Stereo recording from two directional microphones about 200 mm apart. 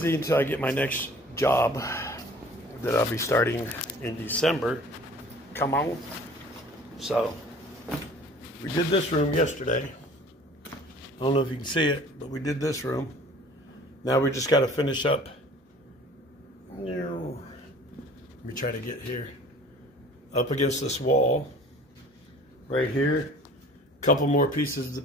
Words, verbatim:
Until I get my next job that I'll be starting in December. Come on. So we did this room yesterday. I don't know if you can see it, but we did this room. Now we just got to finish up. Let me try to get here. Up against this wall right here. A couple more pieces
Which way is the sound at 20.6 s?
35° left (ahead or behind).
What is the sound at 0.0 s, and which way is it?
A man's voice, 15° left (ahead or behind).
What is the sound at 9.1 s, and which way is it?
Speech, 40° left (ahead or behind).